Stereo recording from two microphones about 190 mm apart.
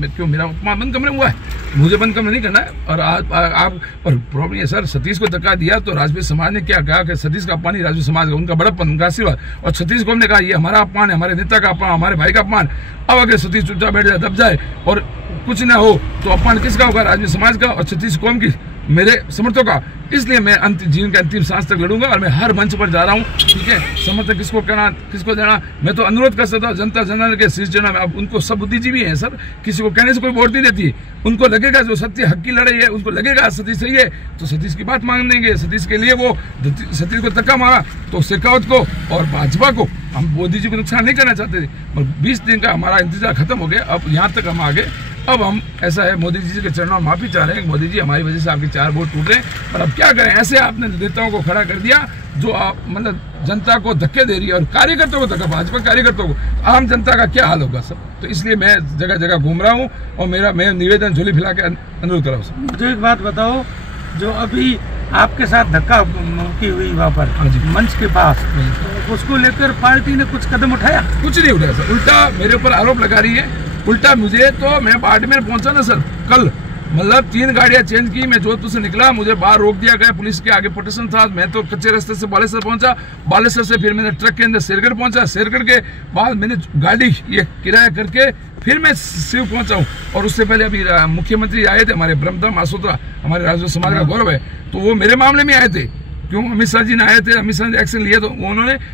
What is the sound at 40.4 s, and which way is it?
A man's voice, 30° right (ahead or behind).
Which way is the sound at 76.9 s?
30° right (ahead or behind).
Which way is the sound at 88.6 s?
30° right (ahead or behind).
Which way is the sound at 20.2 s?
30° right (ahead or behind).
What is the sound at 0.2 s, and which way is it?
A man's voice, 30° right (ahead or behind).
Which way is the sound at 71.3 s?
35° right (ahead or behind).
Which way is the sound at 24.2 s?
30° right (ahead or behind).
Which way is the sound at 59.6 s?
30° right (ahead or behind).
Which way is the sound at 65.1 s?
15° right (ahead or behind).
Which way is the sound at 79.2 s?
35° right (ahead or behind).